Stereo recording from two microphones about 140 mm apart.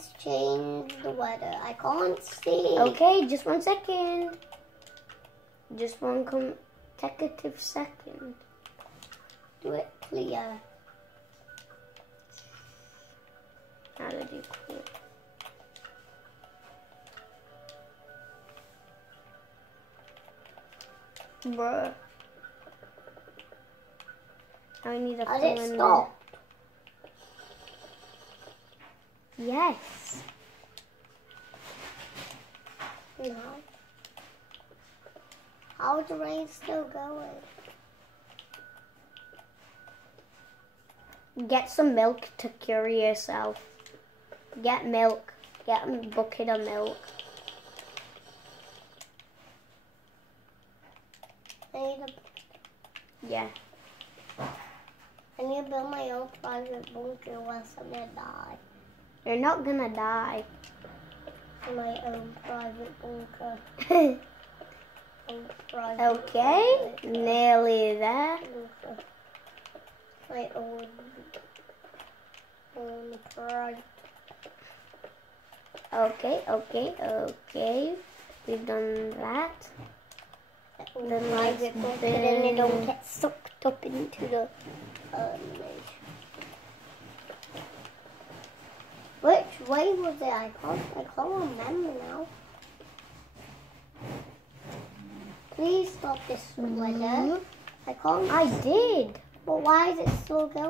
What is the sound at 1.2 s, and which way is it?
A child's voice, 45° left (ahead or behind).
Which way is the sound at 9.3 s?
50° left (ahead or behind).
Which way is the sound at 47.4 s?
50° left (ahead or behind).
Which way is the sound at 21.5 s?
20° left (ahead or behind).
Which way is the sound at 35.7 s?
45° left (ahead or behind).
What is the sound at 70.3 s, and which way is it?
A woman's voice, 35° left (ahead or behind).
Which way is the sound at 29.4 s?
20° left (ahead or behind).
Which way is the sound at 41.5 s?
20° left (ahead or behind).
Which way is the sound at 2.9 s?
20° left (ahead or behind).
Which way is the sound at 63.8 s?
20° left (ahead or behind).